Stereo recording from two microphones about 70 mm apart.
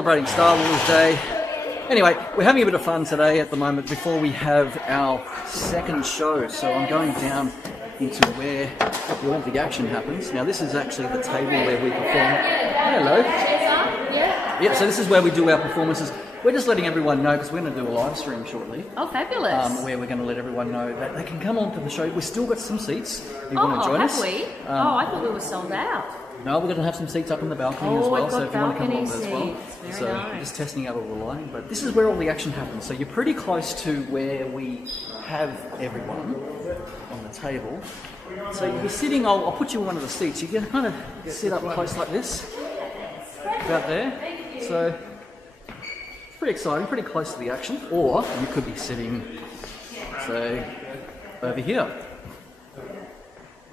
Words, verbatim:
Celebrating Star Wars Day. Anyway, we're having a bit of fun today at the moment before we have our second show. So I'm going down into where the Olympic action happens. Now this is actually the table where we perform. Hello. Yeah. Yep, so this is where we do our performances. We're just letting everyone know, because we're going to do a live stream shortly. Oh, fabulous. Um, where we're going to let everyone know that they can come on to the show. We've still got some seats if you oh, want to join have us. we? Um, oh, I thought we were sold out. No, we're going to have some seats up in the balcony oh, as well, so if you want to come along as well. Very so nice. Just testing out all the lighting, but this is where all the action happens. So you're pretty close to where we have everyone on the table. So you're sitting, I'll, I'll put you in one of the seats. You can kind of sit up close like this, about there. So it's pretty exciting, pretty close to the action. Or you could be sitting, say, over here.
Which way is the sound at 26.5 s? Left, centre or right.
Centre.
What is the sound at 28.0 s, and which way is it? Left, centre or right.
A man's voice, centre.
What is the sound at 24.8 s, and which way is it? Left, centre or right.
A woman's voice, centre.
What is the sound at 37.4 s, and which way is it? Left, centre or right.
Speech, centre.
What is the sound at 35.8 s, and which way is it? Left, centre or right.
Speech, centre.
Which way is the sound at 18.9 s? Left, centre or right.
Centre.